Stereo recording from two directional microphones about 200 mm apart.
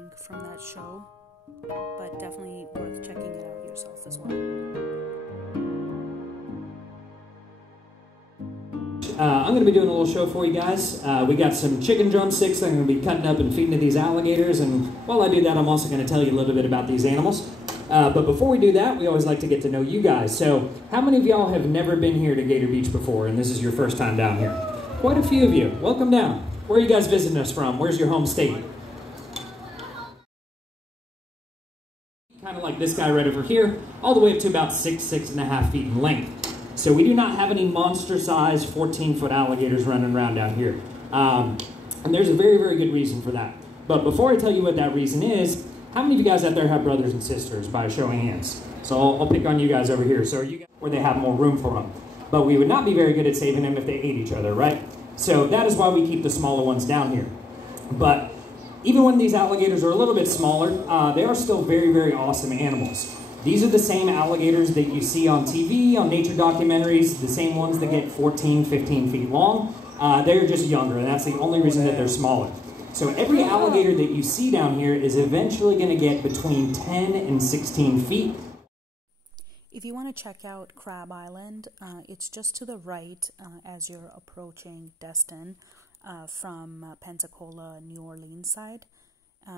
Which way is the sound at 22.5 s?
5° left (ahead or behind).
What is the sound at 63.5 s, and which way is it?
A man's voice, 15° right (ahead or behind).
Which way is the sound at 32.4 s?
10° right (ahead or behind).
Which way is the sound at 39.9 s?
20° right (ahead or behind).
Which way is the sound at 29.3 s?
Centre (ahead or behind).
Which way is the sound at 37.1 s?
35° right (ahead or behind).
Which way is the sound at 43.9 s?
35° right (ahead or behind).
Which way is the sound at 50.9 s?
15° right (ahead or behind).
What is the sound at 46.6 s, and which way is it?
A woman's voice, 30° right (ahead or behind).